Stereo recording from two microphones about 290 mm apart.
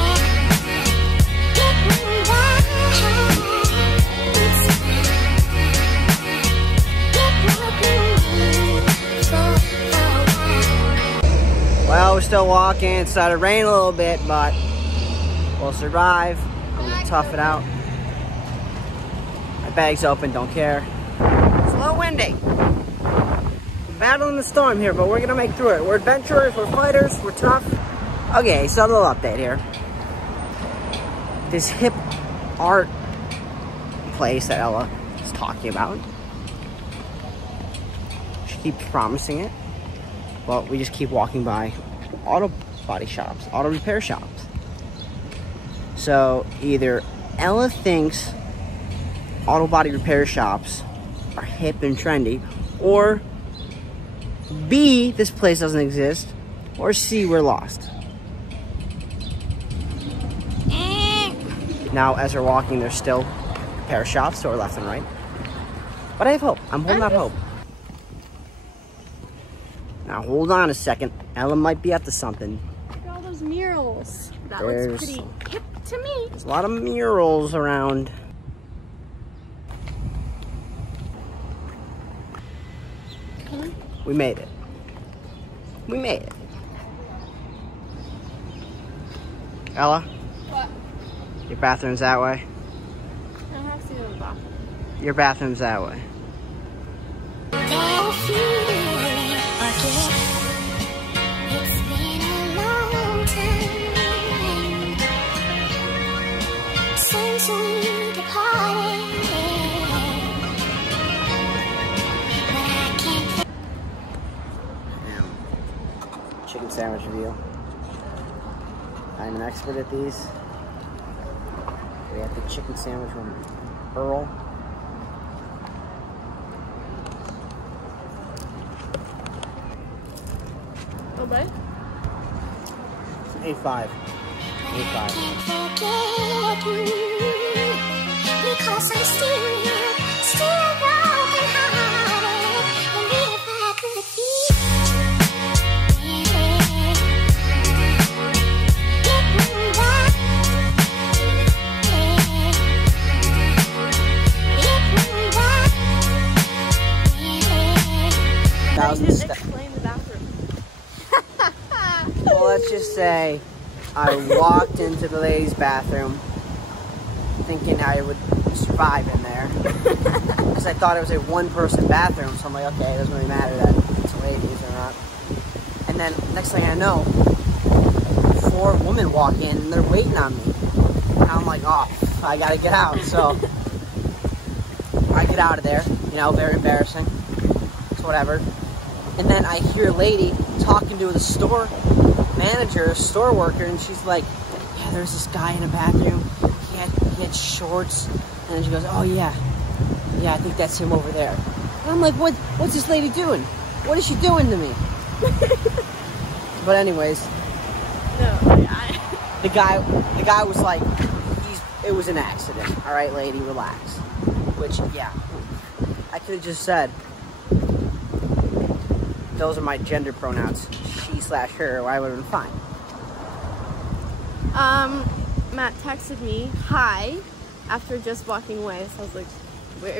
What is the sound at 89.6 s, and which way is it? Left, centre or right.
Speech, centre.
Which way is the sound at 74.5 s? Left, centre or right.
Centre.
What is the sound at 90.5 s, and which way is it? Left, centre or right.
Vehicle, right.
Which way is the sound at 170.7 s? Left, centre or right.
Centre.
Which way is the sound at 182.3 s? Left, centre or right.
Centre.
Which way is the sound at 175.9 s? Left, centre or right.
Centre.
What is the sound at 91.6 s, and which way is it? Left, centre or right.
Speech, centre.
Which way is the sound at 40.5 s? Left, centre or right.
Centre.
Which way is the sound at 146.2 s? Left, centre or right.
Centre.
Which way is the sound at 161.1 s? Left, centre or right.
Centre.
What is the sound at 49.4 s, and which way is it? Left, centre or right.
Speech, centre.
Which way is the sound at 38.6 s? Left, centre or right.
Centre.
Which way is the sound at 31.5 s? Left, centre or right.
Centre.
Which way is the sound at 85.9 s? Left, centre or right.
Centre.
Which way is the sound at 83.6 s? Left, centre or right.
Centre.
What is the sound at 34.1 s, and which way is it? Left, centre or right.
Speech, centre.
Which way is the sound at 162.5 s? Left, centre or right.
Centre.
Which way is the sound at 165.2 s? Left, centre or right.
Centre.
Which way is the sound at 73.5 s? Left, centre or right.
Right.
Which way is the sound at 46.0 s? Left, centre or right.
Centre.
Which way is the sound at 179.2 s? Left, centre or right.
Centre.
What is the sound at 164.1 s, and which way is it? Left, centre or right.
Speech, centre.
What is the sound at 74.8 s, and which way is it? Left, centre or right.
Speech, centre.